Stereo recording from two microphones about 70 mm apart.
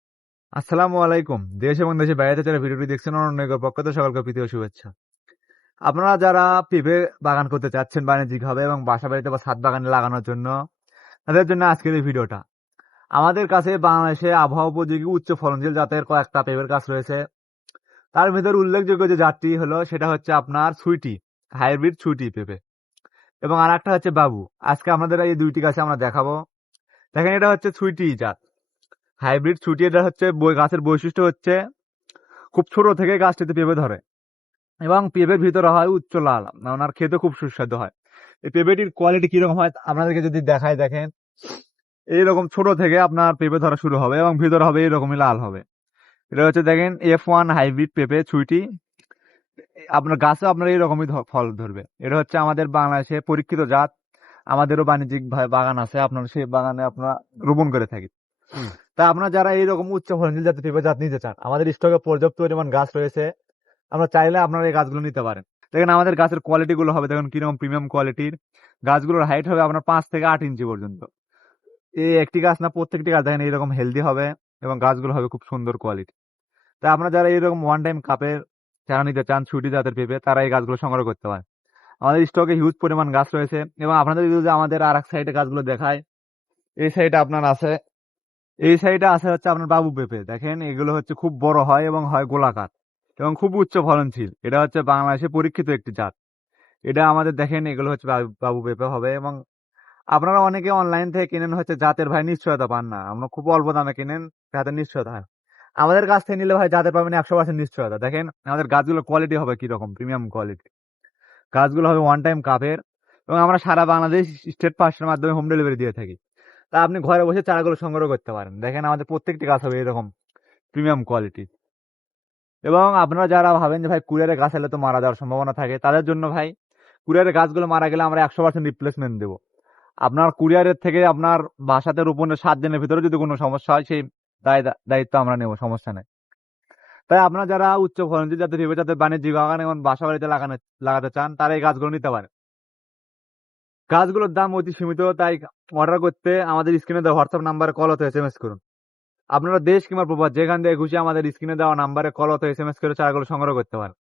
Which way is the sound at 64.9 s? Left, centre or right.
Right.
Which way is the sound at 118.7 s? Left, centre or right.
Right.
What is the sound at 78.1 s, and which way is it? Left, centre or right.
A man's voice, right.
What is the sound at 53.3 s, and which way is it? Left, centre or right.
A man's voice, right.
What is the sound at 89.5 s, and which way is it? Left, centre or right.
A man's voice, right.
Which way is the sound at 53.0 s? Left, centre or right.
Right.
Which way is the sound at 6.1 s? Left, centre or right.
Right.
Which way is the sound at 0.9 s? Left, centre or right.
Right.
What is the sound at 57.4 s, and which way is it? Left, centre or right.
A man's voice, right.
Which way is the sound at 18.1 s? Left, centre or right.
Right.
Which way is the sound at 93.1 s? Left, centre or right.
Centre.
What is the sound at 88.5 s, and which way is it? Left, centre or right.
Speech, right.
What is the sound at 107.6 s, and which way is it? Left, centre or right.
Speech, right.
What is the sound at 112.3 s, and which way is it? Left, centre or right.
A man's voice, centre.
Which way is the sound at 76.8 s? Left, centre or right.
Right.